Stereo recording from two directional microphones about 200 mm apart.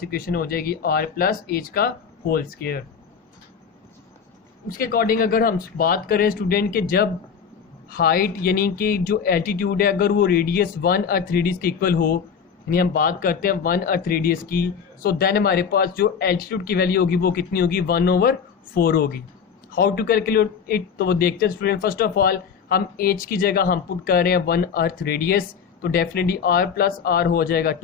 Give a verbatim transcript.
Equation हो जाएगी are plus H का होल स्क्वायर। उसके अकॉर्डिंग अगर हम बात करें स्टूडेंट के जब हाइट यानी कि जो एल्टीट्यूड है अगर वो रेडियस वन अर्थ रेडियस के इक्वल हो, यानी हम बात करते हैं वन अर्थ रेडियस की, सो देन हमारे पास जो एल्टीट्यूड की वैल्यू होगी वो कितनी होगी, वन ओवर फोर होगी। हाउ टू कैलकुलेट इट, तो वो देखते हैं स्टूडेंट। फर्स्ट ऑफ ऑल हम एच की जगह हम पुट कर रहे हैं वन अर्थ रेडियस, तो डेफिनेटली आर प्लस आर हो जाएगा टू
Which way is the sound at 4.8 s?
45° left (ahead or behind).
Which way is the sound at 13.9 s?
45° left (ahead or behind).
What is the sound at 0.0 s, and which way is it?
Speech, 45° left (ahead or behind).